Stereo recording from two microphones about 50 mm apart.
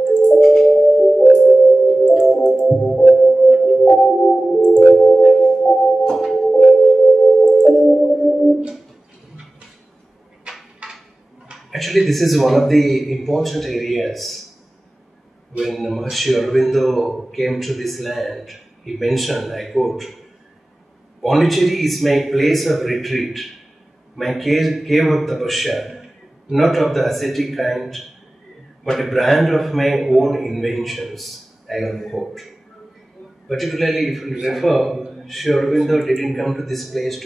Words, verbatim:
Actually, this is one of the important areas. When Maharishi Aurobindo came to this land, he mentioned, I quote, "Pondicherry is my place of retreat, my cave, cave of tapasya, not of the ascetic kind, but a brand of my own inventions," I unquote. Particularly, if you refer, Sri Aurobindo didn't come to this place to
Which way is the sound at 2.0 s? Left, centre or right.
Centre.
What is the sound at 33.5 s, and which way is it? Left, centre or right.
Speech, centre.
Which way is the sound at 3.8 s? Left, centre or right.
Centre.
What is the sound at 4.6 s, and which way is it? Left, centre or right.
Music, centre.